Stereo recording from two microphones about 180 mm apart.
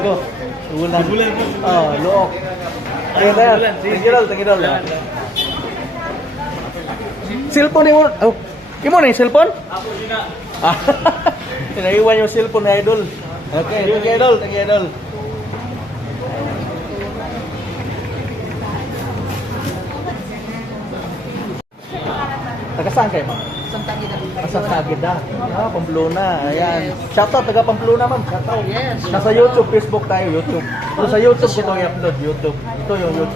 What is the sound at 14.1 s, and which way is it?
Speech, 25° left (ahead or behind).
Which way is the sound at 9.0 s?
10° left (ahead or behind).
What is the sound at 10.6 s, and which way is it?
Speech, 10° left (ahead or behind).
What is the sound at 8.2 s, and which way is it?
A man's voice, centre (ahead or behind).